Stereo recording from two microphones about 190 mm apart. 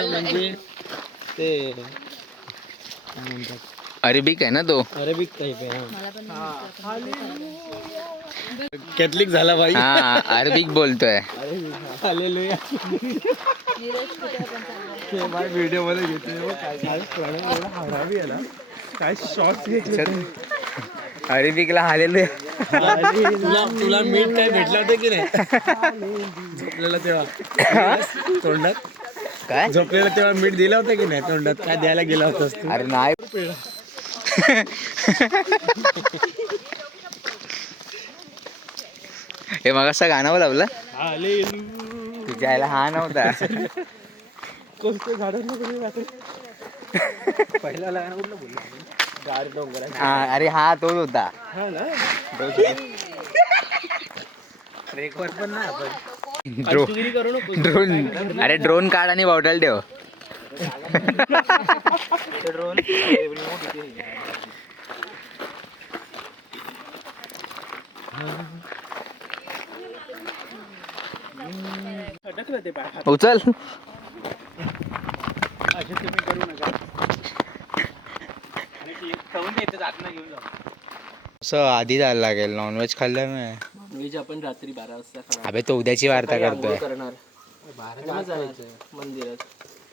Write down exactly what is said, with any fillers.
म्हणजे ते काय म्हणतात, अरेबिक आहे ना तो, अरेबिक टाईप आहे. कॅथलिक झाला भाई. हा अरेबिक बोलतोय. हालेलुया. भाई व्हिडिओ मध्ये घेतोय काय काय हरावी आहे ना, काय शॉर्ट्स घेतले. अरेबिकला हालेलुया. तुला तुला मीठ काय भेटलं होतं की नाही झोपलेला तेव्हा तोंडात? काय झोपलेला तेव्हा मीठ दिलं होतं की नाही तोंडात? काय द्यायला गेला होतास? अरे नाही. हे मग असं गाणं लावलं तुझ्या आईला? हा नव्हता. कोणत्या झाडांना पहिला गाणं कुठलं बोललो? गार डोंगर. हा अरे हा तोच होता. हा ना ट्रेकवर पण ना आपण ड्रोन. अरे ड्रोन काढ आणि बॉटल ठेव. ड्रोन उचल. असे तुम्ही करू नका. असं आधी जायला लागेल. नॉनव्हेज खाल्लं नाही. व्हेज आपण रात्री बारा वाजता. अबे तो उद्याची वार्ता करतोय. मंदिरात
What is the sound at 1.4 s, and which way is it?
Speech, 35° left (ahead or behind).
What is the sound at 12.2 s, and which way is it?
Speech, 40° left (ahead or behind).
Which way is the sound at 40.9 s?
40° left (ahead or behind).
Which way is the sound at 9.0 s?
70° left (ahead or behind).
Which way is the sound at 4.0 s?
15° left (ahead or behind).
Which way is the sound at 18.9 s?
65° right (ahead or behind).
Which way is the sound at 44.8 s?
25° right (ahead or behind).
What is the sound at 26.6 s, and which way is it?
Speech, 50° right (ahead or behind).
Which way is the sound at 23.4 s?
35° right (ahead or behind).